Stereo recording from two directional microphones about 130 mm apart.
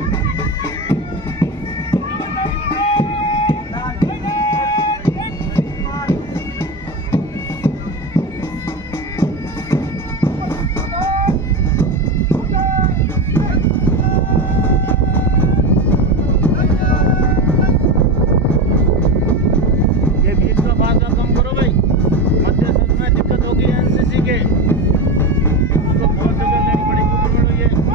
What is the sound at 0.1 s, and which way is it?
Bagpipes, 20° left (ahead or behind).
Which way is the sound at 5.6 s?
20° left (ahead or behind).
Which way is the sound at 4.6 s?
25° left (ahead or behind).